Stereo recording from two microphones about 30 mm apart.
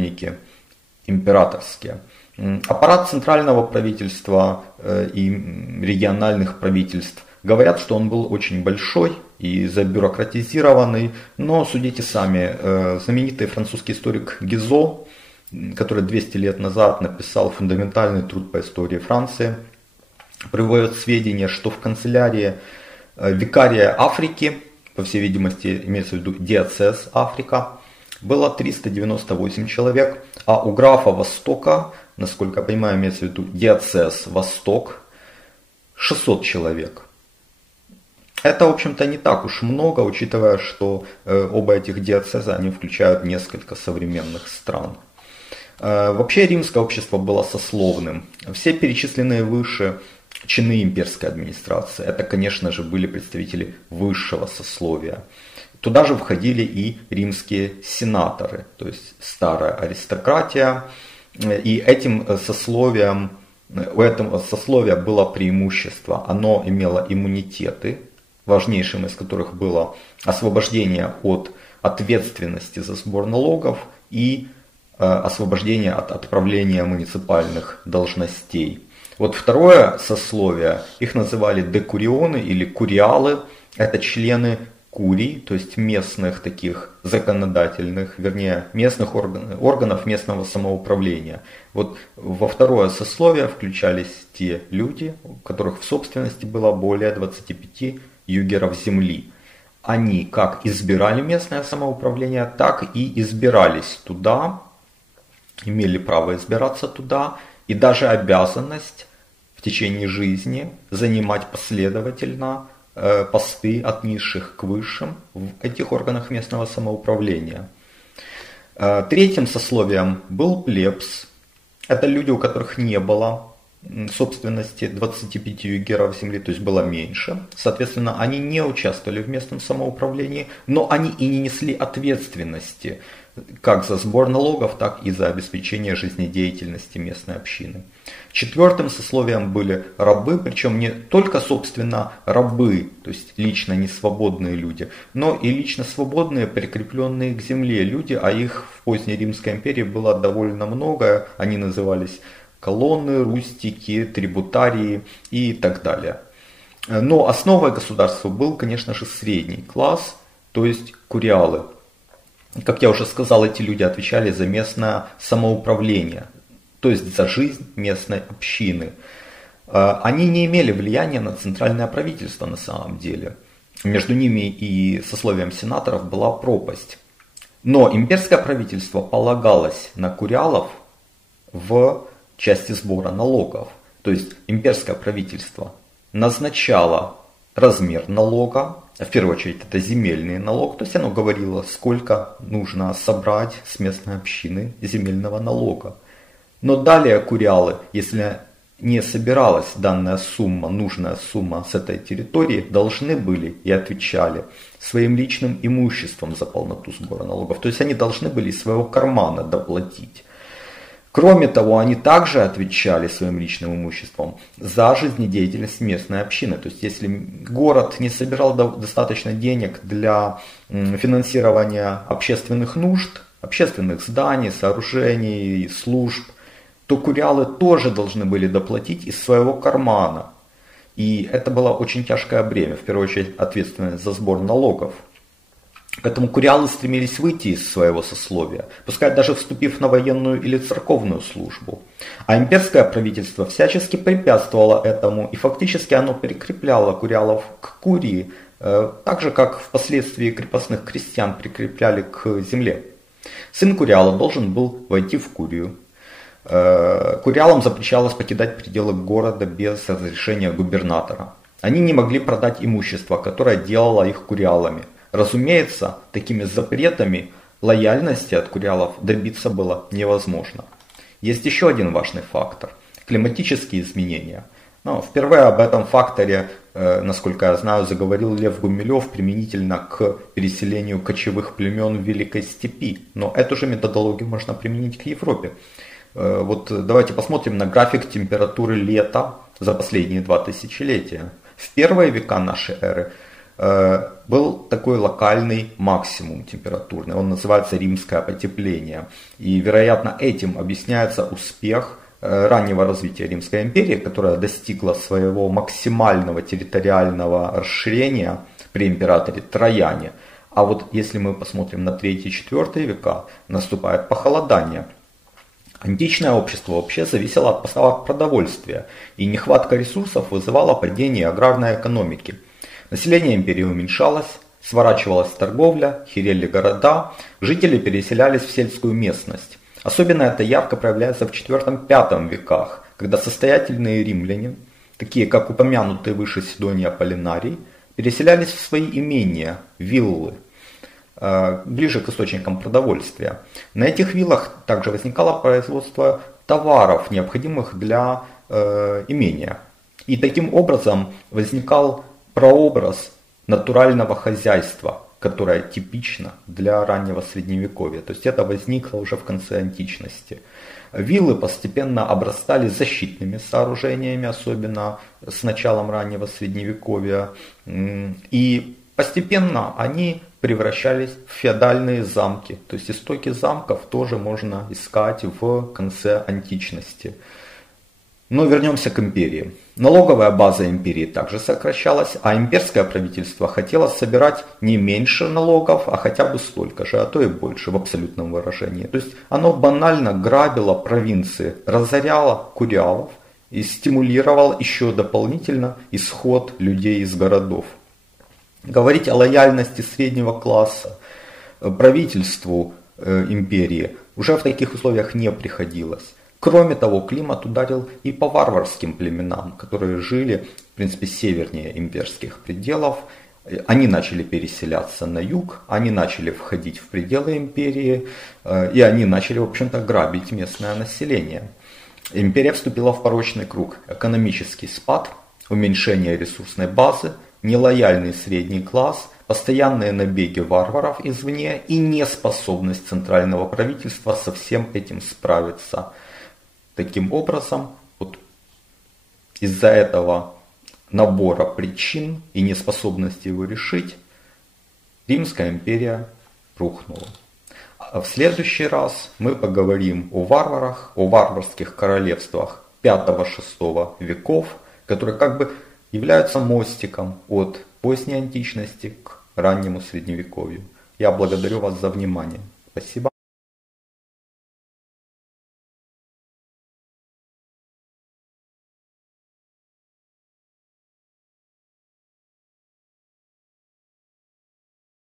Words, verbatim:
некие императорские. Аппарат центрального правительства и региональных правительств говорят, что он был очень большой и забюрократизированный, но судите сами, знаменитый французский историк Гизо, который двести лет назад написал фундаментальный труд по истории Франции, приводит сведения, что в канцелярии викария Африки, по всей видимости имеется в виду диацез Африка, было триста девяносто восемь человек, а у графа Востока, насколько я понимаю, имеется в виду диацез Восток, шестьсот человек. Это, в общем-то, не так уж много, учитывая, что э, оба этих диацеза, они включают несколько современных стран. Э, вообще римское общество было сословным. Все перечисленные выше чины имперской администрации, это, конечно же, были представители высшего сословия. Туда же входили и римские сенаторы, то есть старая аристократия. И этим сословием, у этого сословия было преимущество. Оно имело иммунитеты, важнейшим из которых было освобождение от ответственности за сбор налогов и освобождение от отправления муниципальных должностей. Вот второе сословие, их называли декурионы или куриалы, это члены курий, то есть местных таких законодательных, вернее местных органов, органов местного самоуправления. Вот во второе сословие включались те люди, у которых в собственности было более двадцати пяти югеров земли. Они как избирали местное самоуправление, так и избирались туда, имели право избираться туда, и даже обязанность в течение жизни занимать последовательно э, посты от низших к высшим в этих органах местного самоуправления. Э, третьим сословием был плебс. Это люди, у которых не было собственности двадцати пяти югеров земли, то есть было меньше. Соответственно, они не участвовали в местном самоуправлении, но они и не несли ответственности как за сбор налогов, так и за обеспечение жизнедеятельности местной общины. Четвертым сословием были рабы, причем не только, собственно, рабы, то есть лично не свободные люди, но и лично свободные, прикрепленные к земле люди, а их в поздней Римской империи было довольно много, они назывались колонны, рустики, трибутарии и так далее. Но основой государства был, конечно же, средний класс, то есть куриалы. Как я уже сказал, эти люди отвечали за местное самоуправление, то есть за жизнь местной общины. Они не имели влияния на центральное правительство на самом деле. Между ними и сословием сенаторов была пропасть. Но имперское правительство полагалось на куриалов в части сбора налогов. То есть имперское правительство назначало размер налога, в первую очередь это земельный налог, то есть оно говорило, сколько нужно собрать с местной общины земельного налога. Но далее куриалы, если не собиралась данная сумма, нужная сумма с этой территории, должны были и отвечали своим личным имуществом за полноту сбора налогов. То есть они должны были из своего кармана доплатить. Кроме того, они также отвечали своим личным имуществом за жизнедеятельность местной общины. То есть, если город не собирал достаточно денег для финансирования общественных нужд, общественных зданий, сооружений, служб, то куриалы тоже должны были доплатить из своего кармана. И это было очень тяжкое бремя, в первую очередь ответственность за сбор налогов. Поэтому куриалы стремились выйти из своего сословия, пускай даже вступив на военную или церковную службу. А имперское правительство всячески препятствовало этому, и фактически оно прикрепляло куриалов к курии, так же как впоследствии крепостных крестьян прикрепляли к земле. Сын Куриала должен был войти в Курию. Куриалам запрещалось покидать пределы города без разрешения губернатора. Они не могли продать имущество, которое делало их куриалами. Разумеется, такими запретами лояльности от куриалов добиться было невозможно. Есть еще один важный фактор – климатические изменения. Но впервые об этом факторе, насколько я знаю, заговорил Лев Гумилев применительно к переселению кочевых племен в Великой Степи. Но эту же методологию можно применить к Европе. Вот давайте посмотрим на график температуры лета за последние два тысячелетия. В первые века нашей эры был такой локальный максимум температурный, он называется римское потепление. И вероятно этим объясняется успех раннего развития Римской империи, которая достигла своего максимального территориального расширения при императоре Трояне. А вот если мы посмотрим на третий-четвёртый века, наступает похолодание. Античное общество вообще зависело от поставок продовольствия, и нехватка ресурсов вызывала падение аграрной экономики. Население империи уменьшалось, сворачивалась торговля, херели города, жители переселялись в сельскую местность. Особенно это ярко проявляется в четвёртом-пятом веках, когда состоятельные римляне, такие как упомянутый выше Сидоний Аполлинарий, переселялись в свои имения, виллы, ближе к источникам продовольствия. На этих виллах также возникало производство товаров, необходимых для э, имения. И таким образом возникал прообраз натурального хозяйства, которое типично для раннего средневековья. То есть это возникло уже в конце античности. Виллы постепенно обрастали защитными сооружениями, особенно с началом раннего средневековья. И постепенно они превращались в феодальные замки. То есть истоки замков тоже можно искать в конце античности. Но вернемся к империи. Налоговая база империи также сокращалась, а имперское правительство хотело собирать не меньше налогов, а хотя бы столько же, а то и больше в абсолютном выражении. То есть оно банально грабило провинции, разоряло куриалов и стимулировало еще дополнительно исход людей из городов. Говорить о лояльности среднего класса правительству э, империи уже в таких условиях не приходилось. Кроме того, климат ударил и по варварским племенам, которые жили, в принципе, севернее имперских пределов. Они начали переселяться на юг, они начали входить в пределы империи, э, и они начали, в общем-то, грабить местное население. Империя вступила в порочный круг. Экономический спад, уменьшение ресурсной базы, нелояльный средний класс, постоянные набеги варваров извне и неспособность центрального правительства со всем этим справиться. Таким образом, вот из-за этого набора причин и неспособности его решить, Римская империя рухнула. А в следующий раз мы поговорим о варварах, о варварских королевствах пятого-шестого веков, которые как бы являются мостиком от поздней античности к раннему средневековью. Я благодарю вас за внимание. Спасибо.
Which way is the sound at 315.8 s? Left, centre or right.
Left.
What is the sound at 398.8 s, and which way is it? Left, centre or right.
A man's voice, centre.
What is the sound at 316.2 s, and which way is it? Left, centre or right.
Speech, centre.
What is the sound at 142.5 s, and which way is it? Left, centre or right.
Speech, centre.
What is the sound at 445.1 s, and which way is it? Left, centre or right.
Speech, centre.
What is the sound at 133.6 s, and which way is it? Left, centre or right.
Speech, centre.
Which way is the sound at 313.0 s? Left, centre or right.
Centre.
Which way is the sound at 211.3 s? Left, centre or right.
Centre.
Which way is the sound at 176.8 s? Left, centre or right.
Centre.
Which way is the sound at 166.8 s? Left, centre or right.
Centre.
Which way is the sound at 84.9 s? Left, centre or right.
Centre.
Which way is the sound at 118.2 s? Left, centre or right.
Centre.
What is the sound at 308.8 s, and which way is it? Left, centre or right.
Speech, centre.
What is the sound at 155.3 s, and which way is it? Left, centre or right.
Speech, left.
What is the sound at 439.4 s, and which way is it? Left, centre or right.
Speech, centre.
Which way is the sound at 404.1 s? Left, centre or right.
Centre.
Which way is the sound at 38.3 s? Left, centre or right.
Centre.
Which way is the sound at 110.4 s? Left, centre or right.
Centre.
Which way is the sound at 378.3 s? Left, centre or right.
Centre.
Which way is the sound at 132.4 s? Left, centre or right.
Left.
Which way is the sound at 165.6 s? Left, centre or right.
Centre.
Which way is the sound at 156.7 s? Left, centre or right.
Centre.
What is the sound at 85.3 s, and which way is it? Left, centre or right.
Speech, centre.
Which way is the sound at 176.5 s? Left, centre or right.
Left.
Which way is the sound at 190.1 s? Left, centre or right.
Centre.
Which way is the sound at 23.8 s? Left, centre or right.
Centre.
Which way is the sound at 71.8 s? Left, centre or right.
Centre.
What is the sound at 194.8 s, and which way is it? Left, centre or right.
Speech, centre.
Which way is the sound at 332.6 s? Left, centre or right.
Centre.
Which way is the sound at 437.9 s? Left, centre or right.
Centre.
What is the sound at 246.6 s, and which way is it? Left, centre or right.
Speech, centre.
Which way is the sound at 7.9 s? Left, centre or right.
Centre.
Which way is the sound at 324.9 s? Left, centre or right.
Centre.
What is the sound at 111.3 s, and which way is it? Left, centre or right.
Speech, left.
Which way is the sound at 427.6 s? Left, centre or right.
Centre.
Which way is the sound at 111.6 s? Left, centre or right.
Centre.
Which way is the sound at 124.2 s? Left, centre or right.
Left.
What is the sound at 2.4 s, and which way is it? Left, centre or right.
Speech, left.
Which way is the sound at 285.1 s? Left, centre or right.
Centre.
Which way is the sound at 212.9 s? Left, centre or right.
Centre.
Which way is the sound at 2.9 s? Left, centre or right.
Centre.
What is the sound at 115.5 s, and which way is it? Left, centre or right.
Speech, centre.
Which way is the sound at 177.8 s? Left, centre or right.
Centre.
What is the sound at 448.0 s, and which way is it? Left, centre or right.
Speech, centre.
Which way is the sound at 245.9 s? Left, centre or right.
Centre.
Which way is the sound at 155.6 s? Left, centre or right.
Centre.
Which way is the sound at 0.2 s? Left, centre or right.
Centre.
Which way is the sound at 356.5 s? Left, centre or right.
Centre.